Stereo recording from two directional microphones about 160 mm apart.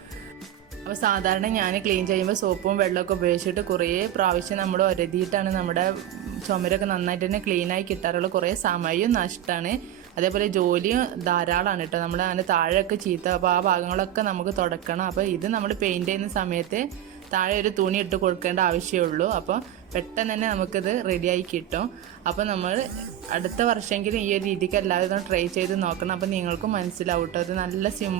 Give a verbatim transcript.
അപ്പോൾ സാധാരണ ഞാൻ ക്ലീൻ ചെയ്യുമ്പോൾ സോപ്പും വെള്ളമൊക്കെ ഉപയോഗിച്ചിട്ട് കുറേ പ്രാവശ്യം നമ്മൾ ഒരതിയിട്ടാണ് നമ്മുടെ ചുമരൊക്കെ നന്നായിട്ട് തന്നെ ക്ലീനായി കിട്ടാറുള്ളൂ. കുറേ സമയവും നഷ്ടമാണ്, അതേപോലെ ജോലിയും ധാരാളമാണ് കേട്ടോ. നമ്മൾ അങ്ങനെ താഴെയൊക്കെ ചീത്ത, അപ്പോൾ ആ ഭാഗങ്ങളൊക്കെ നമുക്ക് തുടക്കണം. അപ്പോൾ ഇത് നമ്മൾ പെയിൻറ്റ് ചെയ്യുന്ന സമയത്ത് താഴെ ഒരു തുണി ഇട്ട് കൊടുക്കേണ്ട ആവശ്യമുള്ളൂ. അപ്പോൾ പെട്ടെന്ന് തന്നെ നമുക്കിത് റെഡിയായി കിട്ടും. അപ്പോൾ നമ്മൾ അടുത്ത വർഷമെങ്കിലും ഈ ഒരു രീതിക്ക് എല്ലാവരും ട്രൈ ചെയ്ത് നോക്കണം. അപ്പോൾ നിങ്ങൾക്കും മനസ്സിലാവും കേട്ടോ, അത് നല്ല സിമ്പിൾ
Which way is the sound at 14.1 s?
55° right (ahead or behind).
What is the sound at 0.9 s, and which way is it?
A woman's voice, 60° right (ahead or behind).